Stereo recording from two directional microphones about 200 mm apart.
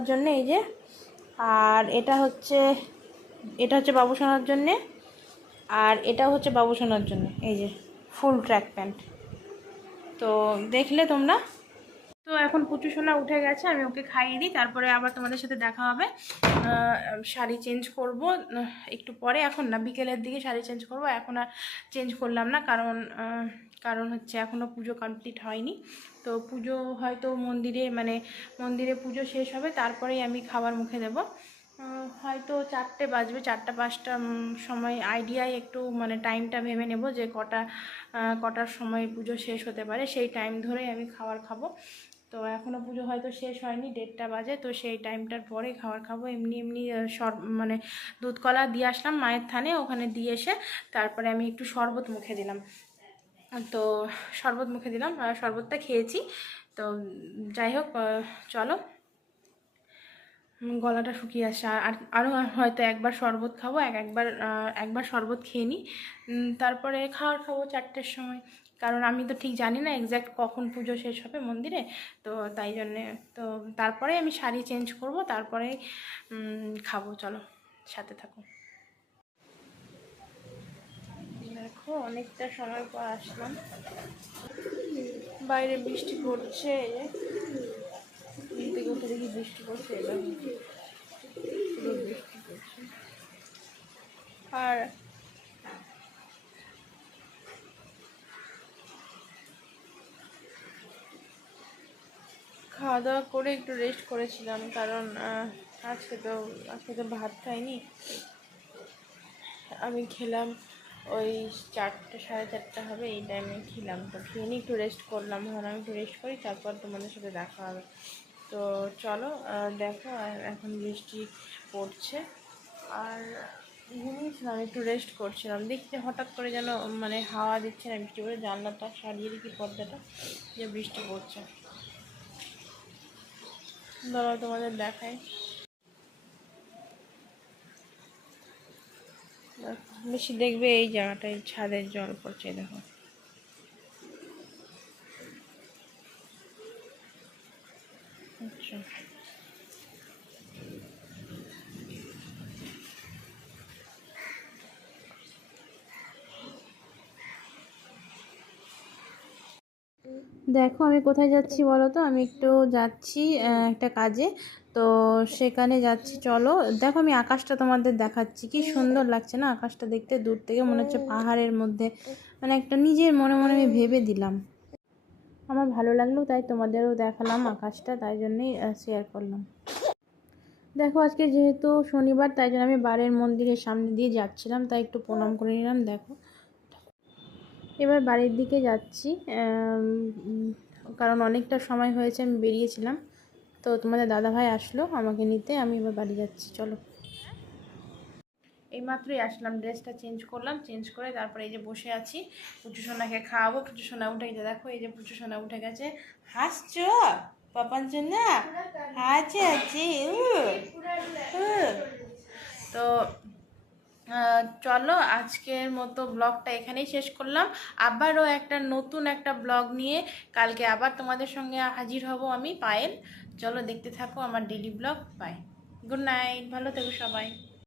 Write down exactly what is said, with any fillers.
জন্য এই যে, আর এটা হচ্ছে এটা হচ্ছে বাবু সোনার জন্যে, আর এটা হচ্ছে বাবু সোনার জন্য এই যে ফুল ট্র্যাক প্যান্ট। তো দেখলে তোমরা। তো এখন পুচু সোনা উঠে গেছে, আমি ওকে খাইয়ে দিই, তারপরে আবার তোমাদের সাথে দেখা হবে। শাড়ি চেঞ্জ করব একটু পরে, এখন না, বিকেলের দিকে শাড়ি চেঞ্জ করব। এখন আর চেঞ্জ করলাম না, কারণ কারণ হচ্ছে এখনও পুজো কমপ্লিট হয়নি। তো পুজো হয়তো মন্দিরে মানে মন্দিরে পুজো শেষ হবে, তারপরেই আমি খাবার মুখে দেব। হয়তো চারটে বাজবে, চারটা পাঁচটা সময় আইডিয়ায় একটু মানে টাইমটা ভেবে নেব যে কটা কটার সময় পুজো শেষ হতে পারে, সেই টাইম ধরেই আমি খাবার খাবো। তো এখনও পুজো হয়তো শেষ হয়নি, দেড়টা বাজে, তো সেই টাইমটার পরে খাবার খাবো। এমনি এমনি সর মানে দুধ কলা দিয়ে আসলাম মায়ের থানে, ওখানে দিয়ে এসে তারপরে আমি একটু শরবত মুখে দিলাম। তো শরবত মুখে দিলাম, শরবতটা খেয়েছি। তো যাই হোক, চলো, গলাটা শুকিয়ে আসছে, আর আরও হয়তো একবার শরবত খাবো, এক একবার একবার শরবত খেয়ে নিই, তারপরে খাওয়ার খাবো চারটের সময়। কারণ আমি তো ঠিক জানি না এক্স্যাক্ট কখন পুজো শেষ হবে মন্দিরে, তো তাই জন্যে তো তারপরে আমি শাড়ি চেঞ্জ করব, তারপরে খাবো। চলো সাথে থাকো। দেখো অনেকটা সময় পর আসলাম, বাইরে বৃষ্টি পড়ছে, থেকে উঠে দেখি বৃষ্টি পড়ছে, এবার পুরো বৃষ্টি পড়ছে। আর খাওয়া দাওয়া করে একটু রেস্ট করেছিলাম, কারণ আজকে তো আজকে তো ভাত খাইনি। আমি খেলাম ওই চারটে সাড়ে চারটা হবে, এই টাইমে খেলাম। তো খেয়ে নিয়ে একটু রেস্ট করলাম, এখন আমি একটু রেস্ট করি, তারপর তোমাদের সাথে দেখা হবে। তো চলো দেখো, এখন বৃষ্টি পড়ছে, আর ঘুমিয়েছিলাম, একটু রেস্ট করছিলাম। দেখছি হঠাৎ করে যেন মানে হাওয়া দিচ্ছে না, বৃষ্টি করে জানলাটা সারিয়ে দেখি পর্দাটা যে বৃষ্টি পড়ছে। দাঁড়াও তোমাদের দেখাই, বেশি দেখবে এই জায়গাটায় ছাদের জল পড়ছে, দেখো। আচ্ছা, দেখো আমি কোথায় যাচ্ছি বলো তো? আমি একটু যাচ্ছি একটা কাজে, তো সেখানে যাচ্ছি। চলো দেখো, আমি আকাশটা তোমাদের দেখাচ্ছি, কি সুন্দর লাগছে না আকাশটা দেখতে, দূর থেকে মনে হচ্ছে পাহাড়ের মধ্যে, মানে একটা নিজের মনে মনে আমি ভেবে দিলাম, আমার ভালো লাগলো, তাই তোমাদেরও দেখালাম আকাশটা, তাই জন্যই শেয়ার করলাম। দেখো আজকে যেহেতু শনিবার, তাই জন্য আমি বাড়ির মন্দিরের সামনে দিয়ে যাচ্ছিলাম, তাই একটু প্রণাম করে নিলাম। দেখো এবার বাড়ির দিকে যাচ্ছি, কারণ অনেকটা সময় হয়েছে আমি বেরিয়েছিলাম, তো তোমাদের দাদাভাই আসলো আমাকে নিতে, আমি এবার বাড়ি যাচ্ছি। চলো, এইমাত্রই আসলাম, ড্রেসটা চেঞ্জ করলাম, চেঞ্জ করে তারপরে এই যে বসে আছি, পুচু সোনাকে খাওয়াবো। পুচু সোনা উঠে গেছে, দেখো এই যে পুচু সোনা উঠে গেছে। হাসছো পাপার জন্য? আচ্ছা আছি। তো চলো আজকের মতো ব্লগটা এখানেই শেষ করলাম, আবারও একটা নতুন একটা ব্লগ নিয়ে কালকে আবার তোমাদের সঙ্গে হাজির হব আমি, পায়েল। চলো দেখতে থাকো আমার daily blog. By, good night, ভালো থেকো সবাই।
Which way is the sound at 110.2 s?
Centre (ahead or behind).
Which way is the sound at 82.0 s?
Centre (ahead or behind).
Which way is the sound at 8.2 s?
5° right (ahead or behind).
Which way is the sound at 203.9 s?
5° left (ahead or behind).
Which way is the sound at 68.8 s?
5° right (ahead or behind).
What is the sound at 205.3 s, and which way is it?
A woman's voice, centre (ahead or behind).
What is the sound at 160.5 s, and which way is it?
A woman's voice, 25° left (ahead or behind).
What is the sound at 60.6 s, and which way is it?
A woman's voice, 5° right (ahead or behind).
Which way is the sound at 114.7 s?
5° right (ahead or behind).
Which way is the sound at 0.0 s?
10° right (ahead or behind).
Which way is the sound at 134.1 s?
5° left (ahead or behind).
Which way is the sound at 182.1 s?
20° left (ahead or behind).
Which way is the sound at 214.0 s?
5° right (ahead or behind).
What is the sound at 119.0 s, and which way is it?
A woman's voice, 5° right (ahead or behind).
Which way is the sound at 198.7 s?
5° right (ahead or behind).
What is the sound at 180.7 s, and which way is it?
Speech, 20° left (ahead or behind).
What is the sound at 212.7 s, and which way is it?
A woman's voice, 5° right (ahead or behind).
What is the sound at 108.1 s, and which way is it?
Speech, 15° right (ahead or behind).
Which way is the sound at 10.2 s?
Centre (ahead or behind).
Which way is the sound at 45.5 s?
Centre (ahead or behind).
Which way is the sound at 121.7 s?
5° left (ahead or behind).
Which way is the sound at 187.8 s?
15° left (ahead or behind).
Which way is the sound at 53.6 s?
5° right (ahead or behind).